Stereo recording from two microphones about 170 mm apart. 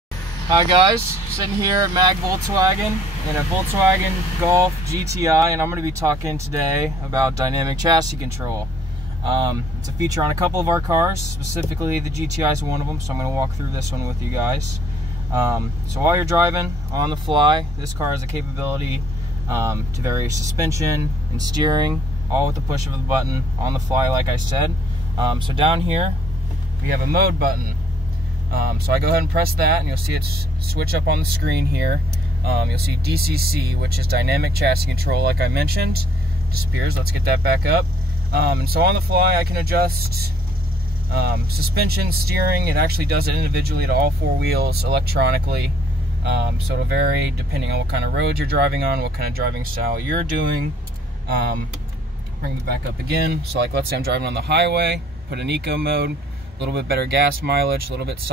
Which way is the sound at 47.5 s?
70° right (ahead or behind).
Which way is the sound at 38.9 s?
65° right (ahead or behind).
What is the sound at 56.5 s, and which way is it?
Speech, 80° right.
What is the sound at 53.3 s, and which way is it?
Speech, 70° right (ahead or behind).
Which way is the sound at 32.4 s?
65° right (ahead or behind).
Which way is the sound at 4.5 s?
20° right (ahead or behind).